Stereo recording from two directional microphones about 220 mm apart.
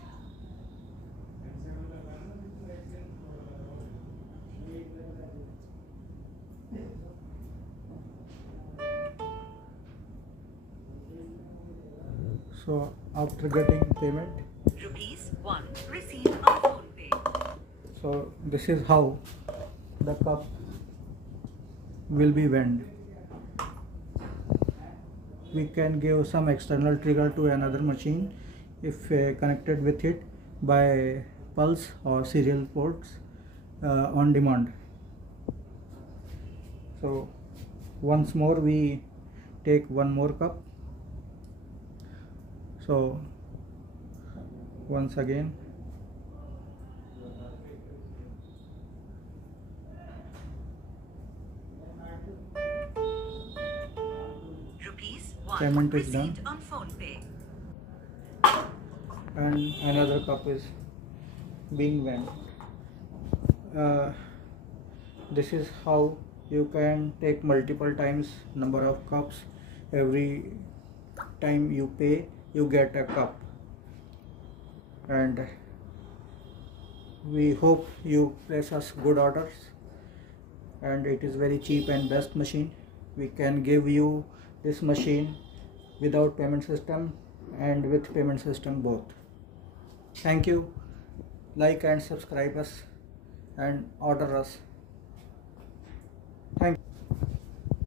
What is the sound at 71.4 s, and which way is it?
Speech, 50° right (ahead or behind).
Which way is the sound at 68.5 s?
60° right (ahead or behind).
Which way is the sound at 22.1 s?
50° right (ahead or behind).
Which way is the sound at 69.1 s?
50° right (ahead or behind).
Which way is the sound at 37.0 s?
45° right (ahead or behind).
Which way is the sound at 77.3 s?
55° right (ahead or behind).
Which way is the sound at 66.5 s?
45° right (ahead or behind).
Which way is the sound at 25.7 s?
45° right (ahead or behind).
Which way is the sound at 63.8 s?
45° right (ahead or behind).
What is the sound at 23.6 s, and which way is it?
Ping, 10° left (ahead or behind).